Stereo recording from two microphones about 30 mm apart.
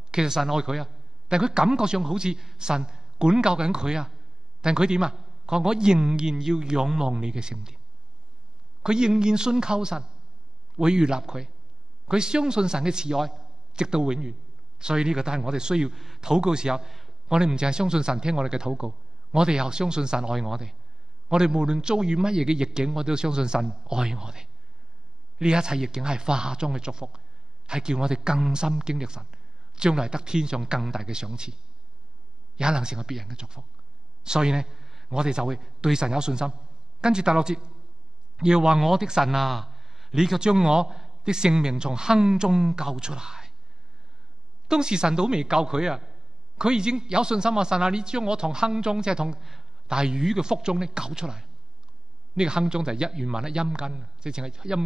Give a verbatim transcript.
其實神愛佢啊，但係佢感覺上好似神管教緊佢啊，但係佢點啊？佢話我仍然要仰望你嘅聖殿，佢仍然信靠神會悅納佢，佢相信神嘅慈愛直到永遠。所以呢個都係我哋需要禱告嘅時候，我哋唔淨係相信神聽我哋嘅禱告，我哋又相信神愛我哋。我哋無論遭遇乜嘢嘅逆境，我都相信神愛我哋。呢一切逆境係化妝嘅祝福，係叫我哋更深經歷神，將來得天上更大嘅賞賜，也能成為別人嘅祝福。所以呢，我哋就會對神有信心。跟住第六節，要話我的神啊，你卻將我的性命從坑中救出來。當時神都未救佢啊，佢已經有信心啊！神啊，你將我從坑中，即係同大魚嘅腹中咧救出嚟。呢、這個坑中就係一原文咧陰間，即係淨係陰。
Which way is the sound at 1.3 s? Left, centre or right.
Right.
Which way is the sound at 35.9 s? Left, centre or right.
Right.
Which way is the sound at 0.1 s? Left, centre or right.
Centre.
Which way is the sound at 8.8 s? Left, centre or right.
Right.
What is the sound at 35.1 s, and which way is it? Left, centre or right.
A man's voice, right.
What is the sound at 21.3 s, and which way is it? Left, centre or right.
A man's voice, right.